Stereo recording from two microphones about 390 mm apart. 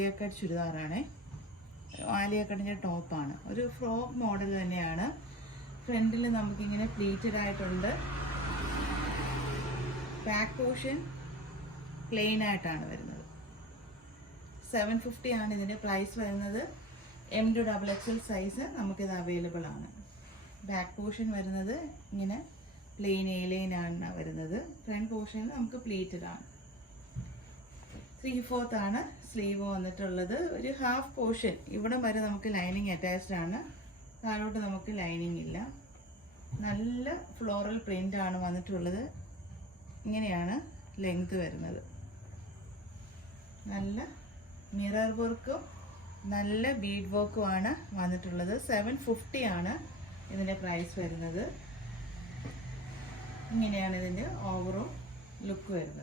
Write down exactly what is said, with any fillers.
Alia cut ചുരിദാറാണ്, Alia കട്ടിൻ്റെ ടോപ്പാണ്. ഒരു frock model തന്നെയാണ്. ഫ്രണ്ടിൽ നമുക്കിങ്ങനെ പ്ലീറ്റഡ് ആയിട്ടുണ്ട്. ബാക്ക് പോർഷൻ പ്ലെയിൻ ആയിട്ടാണ് വരുന്നത്. സെവൻ ഫിഫ്റ്റി ആണ് ഇതിൻ്റെ പ്രൈസ് വരുന്നത്. M to double X L size നമുക്കിത് അവൈലബിൾ ആണ്. ബാക്ക് പോർഷൻ വരുന്നത് ഇങ്ങനെ പ്ലെയിൻ എ ലൈനാണ് വരുന്നത്. ഫ്രണ്ട് പോർഷനിൽ നമുക്ക് പ്ലീറ്റഡ് ആണ്. ത്രീ ഫോർത്ത് ആണ് സ്ലീവ് വന്നിട്ടുള്ളത്. ഒരു ഹാഫ് പോർഷൻ ഇവിടെ വരെ നമുക്ക് ലൈനിങ് അറ്റാച്ച്ഡ് ആണ്, താഴോട്ട് നമുക്ക് ലൈനിങ് ഇല്ല. നല്ല ഫ്ലോറൽ പ്രിന്റ് ആണ് വന്നിട്ടുള്ളത്. ഇങ്ങനെയാണ് ലെങ്ത് വരുന്നത്. നല്ല മിറർ വർക്കും നല്ല ബീഡ് വർക്കും ആണ് വന്നിട്ടുള്ളത്. സെവൻ ഫിഫ്റ്റി ആണ് ഇതിൻ്റെ പ്രൈസ് വരുന്നത്. ഇങ്ങനെയാണ് ഇതിൻ്റെ ഓവറോൾ ലുക്ക് വരുന്നത്.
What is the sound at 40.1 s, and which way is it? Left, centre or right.
A woman's voice, left.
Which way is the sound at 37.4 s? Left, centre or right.
Centre.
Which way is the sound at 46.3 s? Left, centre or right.
Left.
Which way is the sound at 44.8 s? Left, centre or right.
Centre.